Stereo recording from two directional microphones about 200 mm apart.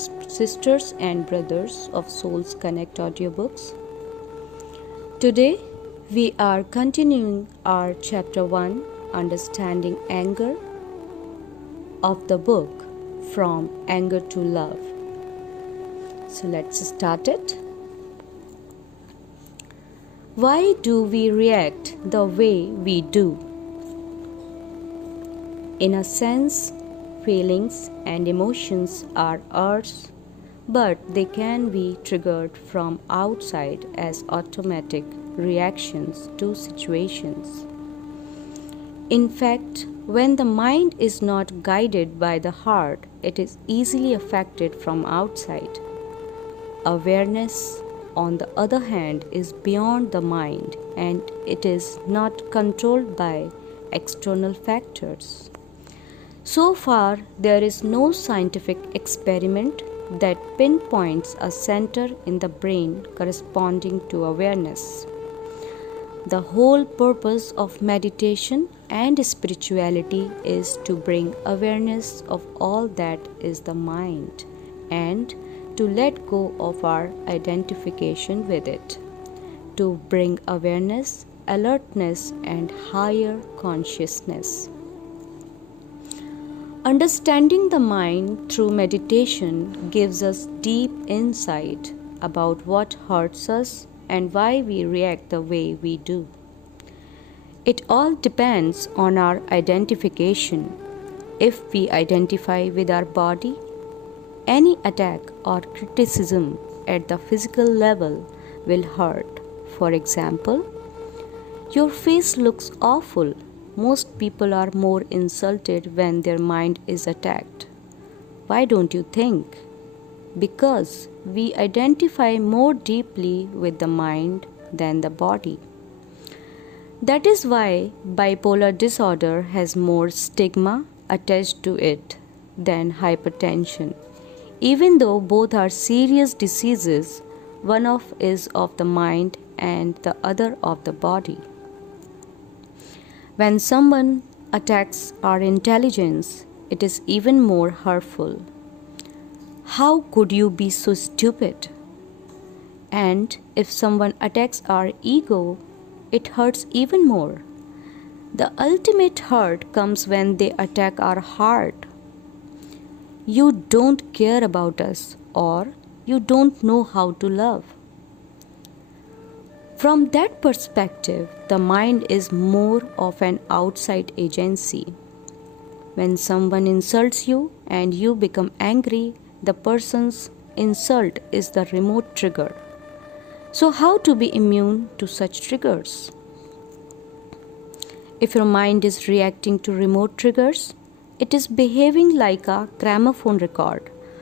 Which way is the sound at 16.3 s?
45° left (ahead or behind).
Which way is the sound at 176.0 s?
60° left (ahead or behind).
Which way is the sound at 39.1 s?
50° left (ahead or behind).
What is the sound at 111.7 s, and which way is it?
A woman's voice, 55° left (ahead or behind).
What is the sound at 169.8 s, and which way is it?
A woman's voice, 55° left (ahead or behind).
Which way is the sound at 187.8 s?
55° left (ahead or behind).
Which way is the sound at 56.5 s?
50° left (ahead or behind).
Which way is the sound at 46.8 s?
50° left (ahead or behind).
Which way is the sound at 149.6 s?
55° left (ahead or behind).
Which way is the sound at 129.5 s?
55° left (ahead or behind).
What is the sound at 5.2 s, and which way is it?
Speech, 40° left (ahead or behind).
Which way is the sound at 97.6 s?
50° left (ahead or behind).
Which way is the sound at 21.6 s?
45° left (ahead or behind).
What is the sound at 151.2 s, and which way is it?
A woman's voice, 55° left (ahead or behind).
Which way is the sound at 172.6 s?
60° left (ahead or behind).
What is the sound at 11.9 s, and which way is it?
Speech, 40° left (ahead or behind).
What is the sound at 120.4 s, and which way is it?
A woman's voice, 55° left (ahead or behind).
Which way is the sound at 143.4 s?
55° left (ahead or behind).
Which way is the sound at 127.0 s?
55° left (ahead or behind).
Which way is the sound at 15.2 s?
Centre (ahead or behind).